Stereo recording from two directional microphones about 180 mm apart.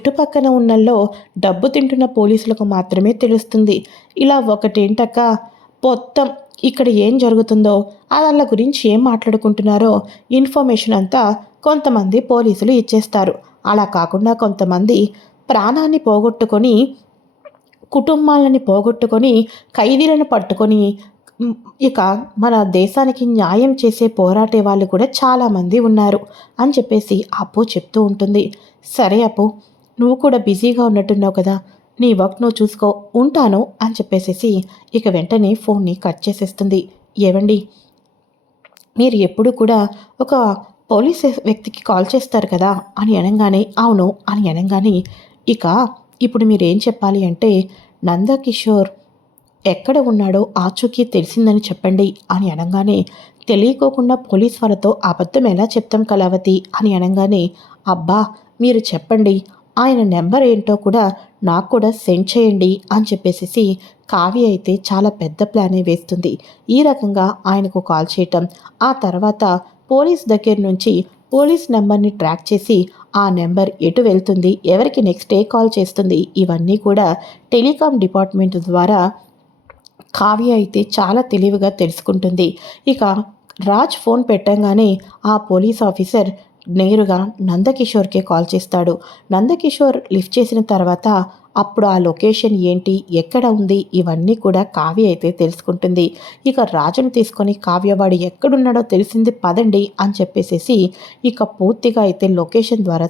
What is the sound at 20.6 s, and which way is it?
Speech, 20° left (ahead or behind).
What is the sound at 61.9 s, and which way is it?
A woman's voice, 20° left (ahead or behind).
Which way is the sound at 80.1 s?
20° left (ahead or behind).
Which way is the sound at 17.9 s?
30° left (ahead or behind).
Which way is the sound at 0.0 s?
30° left (ahead or behind).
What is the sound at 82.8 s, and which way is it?
Speech, 20° left (ahead or behind).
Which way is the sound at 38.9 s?
25° left (ahead or behind).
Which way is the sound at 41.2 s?
25° left (ahead or behind).